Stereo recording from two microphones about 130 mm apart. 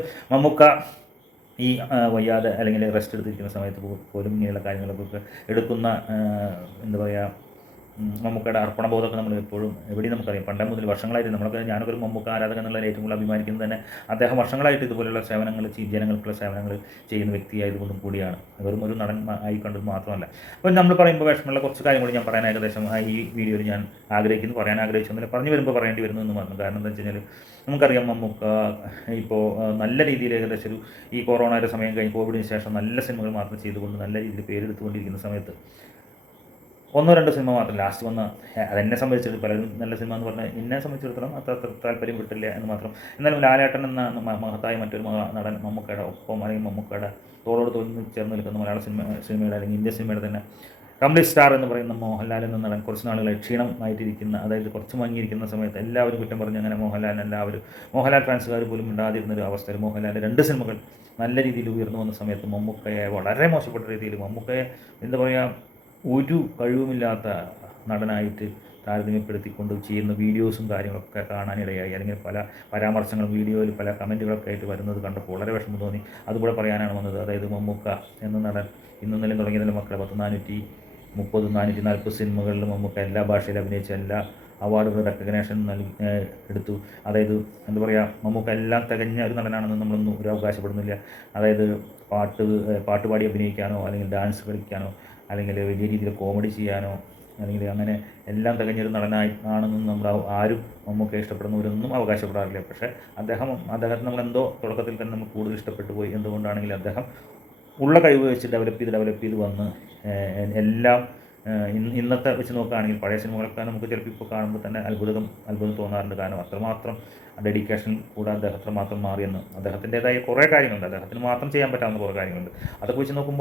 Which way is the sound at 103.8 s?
25° left (ahead or behind).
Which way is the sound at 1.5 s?
25° left (ahead or behind).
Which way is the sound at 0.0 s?
25° left (ahead or behind).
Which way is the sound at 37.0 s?
25° left (ahead or behind).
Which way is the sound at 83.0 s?
25° left (ahead or behind).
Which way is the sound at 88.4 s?
25° left (ahead or behind).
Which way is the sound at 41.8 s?
20° left (ahead or behind).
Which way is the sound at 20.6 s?
25° left (ahead or behind).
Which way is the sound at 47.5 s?
25° left (ahead or behind).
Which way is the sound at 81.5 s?
25° left (ahead or behind).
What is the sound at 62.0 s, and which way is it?
Speech, 25° left (ahead or behind).